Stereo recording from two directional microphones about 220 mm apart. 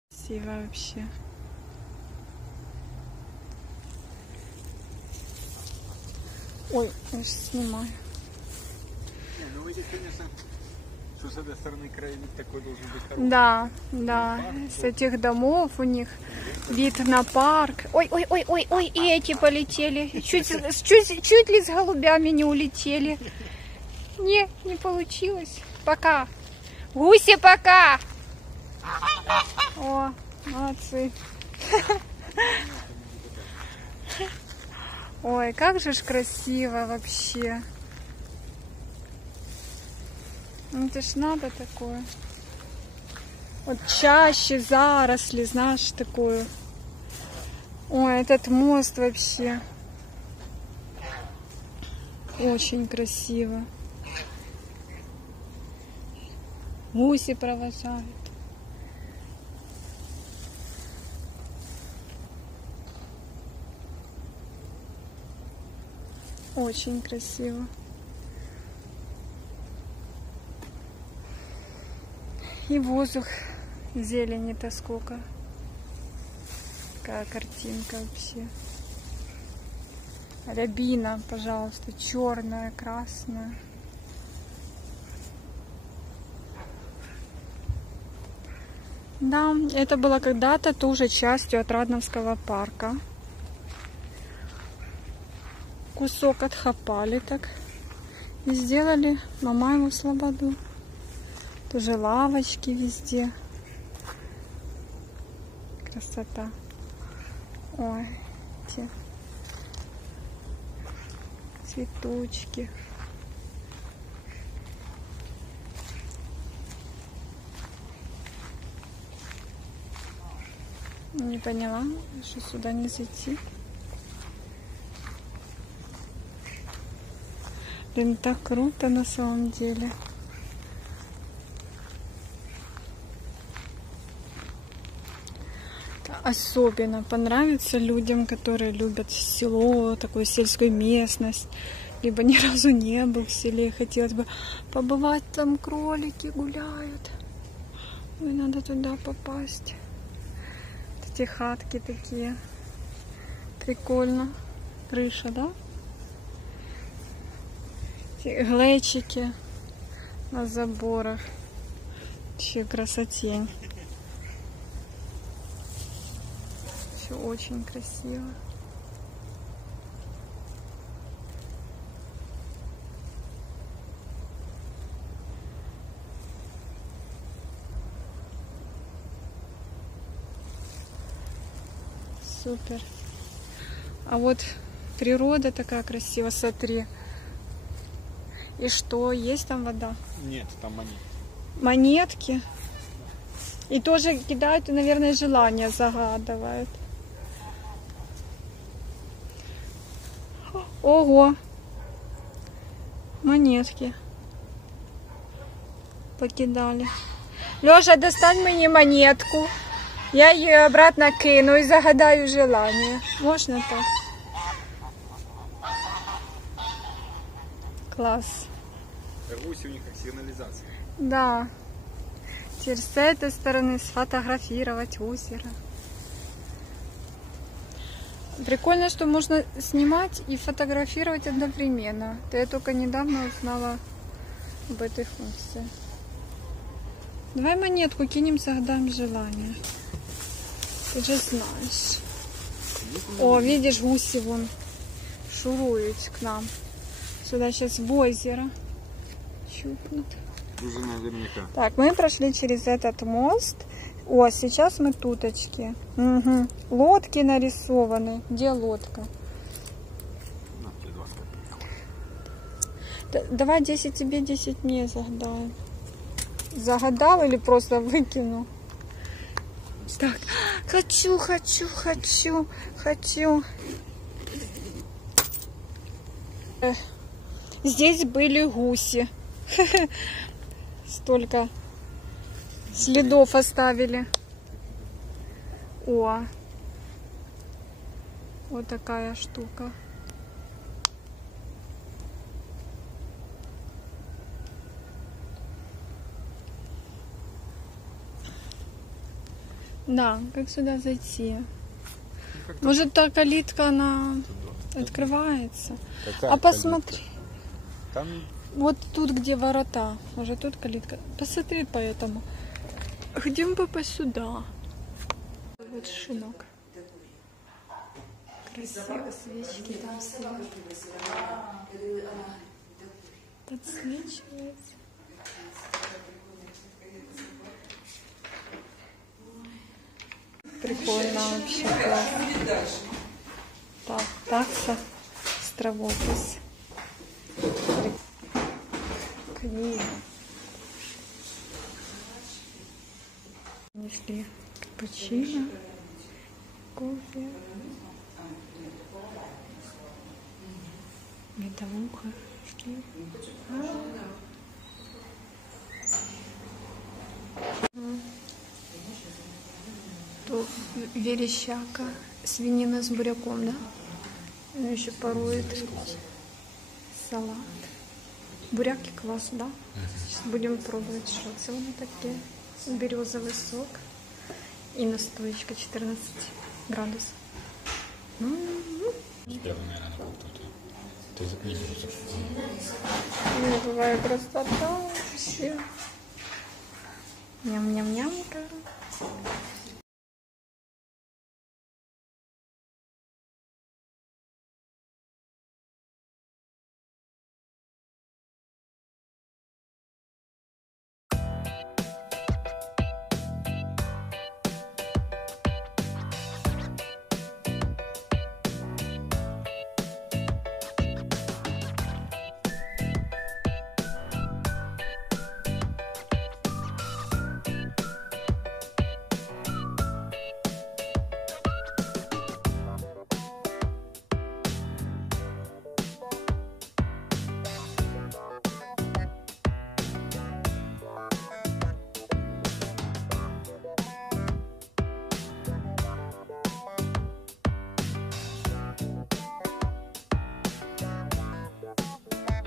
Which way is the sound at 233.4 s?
10° left (ahead or behind).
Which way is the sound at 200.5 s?
40° left (ahead or behind).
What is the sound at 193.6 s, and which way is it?
Speech, 35° left (ahead or behind).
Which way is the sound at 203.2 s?
40° left (ahead or behind).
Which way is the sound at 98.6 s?
15° left (ahead or behind).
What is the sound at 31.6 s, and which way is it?
Speech, 15° left (ahead or behind).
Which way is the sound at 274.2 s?
40° right (ahead or behind).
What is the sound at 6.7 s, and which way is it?
Speech, 15° left (ahead or behind).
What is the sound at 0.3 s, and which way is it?
Speech, centre (ahead or behind).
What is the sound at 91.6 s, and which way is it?
A woman's voice, centre (ahead or behind).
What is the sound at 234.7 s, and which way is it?
Speech, 15° left (ahead or behind).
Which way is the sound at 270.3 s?
45° left (ahead or behind).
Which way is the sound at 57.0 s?
35° left (ahead or behind).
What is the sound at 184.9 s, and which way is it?
Speech, 40° left (ahead or behind).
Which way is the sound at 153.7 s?
20° left (ahead or behind).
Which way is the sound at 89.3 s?
20° left (ahead or behind).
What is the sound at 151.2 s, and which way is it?
Speech, 10° left (ahead or behind).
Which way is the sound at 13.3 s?
10° left (ahead or behind).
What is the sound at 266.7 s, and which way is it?
Speech, 15° left (ahead or behind).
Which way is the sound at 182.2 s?
25° left (ahead or behind).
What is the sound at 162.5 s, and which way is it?
Speech, 30° left (ahead or behind).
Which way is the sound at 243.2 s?
35° left (ahead or behind).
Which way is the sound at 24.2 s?
Centre (ahead or behind).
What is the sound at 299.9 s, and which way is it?
A woman's voice, 35° left (ahead or behind).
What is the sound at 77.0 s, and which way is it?
A woman's voice, 5° left (ahead or behind).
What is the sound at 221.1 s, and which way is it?
Speech, 10° left (ahead or behind).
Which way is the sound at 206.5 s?
35° left (ahead or behind).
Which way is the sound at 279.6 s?
35° left (ahead or behind).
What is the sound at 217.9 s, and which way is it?
Speech, 25° left (ahead or behind).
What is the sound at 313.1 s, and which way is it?
Speech, 5° left (ahead or behind).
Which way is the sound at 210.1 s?
20° left (ahead or behind).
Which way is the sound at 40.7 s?
5° left (ahead or behind).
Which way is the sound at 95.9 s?
25° left (ahead or behind).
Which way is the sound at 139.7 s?
25° left (ahead or behind).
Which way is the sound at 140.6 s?
30° left (ahead or behind).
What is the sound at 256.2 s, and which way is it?
Speech, 15° left (ahead or behind).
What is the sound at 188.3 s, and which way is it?
Speech, 20° left (ahead or behind).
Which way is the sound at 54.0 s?
40° left (ahead or behind).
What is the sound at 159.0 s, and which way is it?
A woman's voice, 20° left (ahead or behind).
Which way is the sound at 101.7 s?
15° left (ahead or behind).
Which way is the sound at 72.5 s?
15° left (ahead or behind).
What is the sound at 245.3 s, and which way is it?
Speech, 15° left (ahead or behind).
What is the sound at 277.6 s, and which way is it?
A woman's voice, 30° left (ahead or behind).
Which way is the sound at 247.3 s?
30° left (ahead or behind).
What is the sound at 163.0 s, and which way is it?
Speech, 30° left (ahead or behind).